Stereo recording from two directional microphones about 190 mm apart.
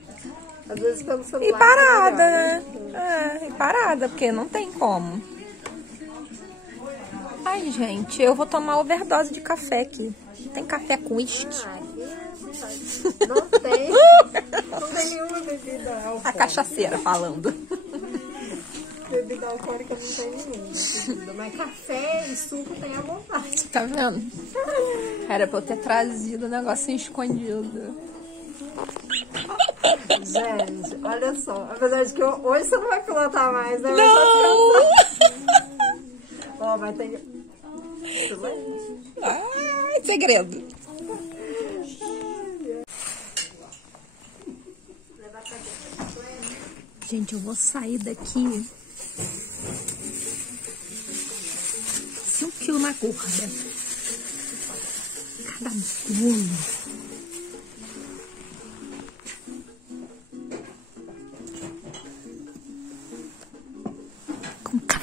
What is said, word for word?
Às vezes pelo celular. E parada, né? É, e parada, porque não tem como. Ai, gente, eu vou tomar overdose de café aqui. Tem café com uísque? Não tem. Não tem nenhuma bebida alcoólica. A cachaceira falando. Bebida alcoólica não tem nenhuma. Mas café e suco tem à vontade. Tá vendo? Era pra eu ter trazido o negocinho escondido. Gente, olha só. Apesar de que eu, hoje você não vai pilotar mais, né? Não! Ó, mas tem... Ai, segredo. Gente, eu vou sair daqui cinco quilos na gorda. Cada bolo. Com café.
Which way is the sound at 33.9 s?
40° right (ahead or behind).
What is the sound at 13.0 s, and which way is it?
A woman's voice, 20° right (ahead or behind).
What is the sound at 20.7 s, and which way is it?
A woman's voice, 20° right (ahead or behind).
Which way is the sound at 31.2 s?
10° right (ahead or behind).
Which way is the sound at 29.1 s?
35° right (ahead or behind).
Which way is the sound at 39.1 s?
30° right (ahead or behind).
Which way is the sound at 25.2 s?
5° left (ahead or behind).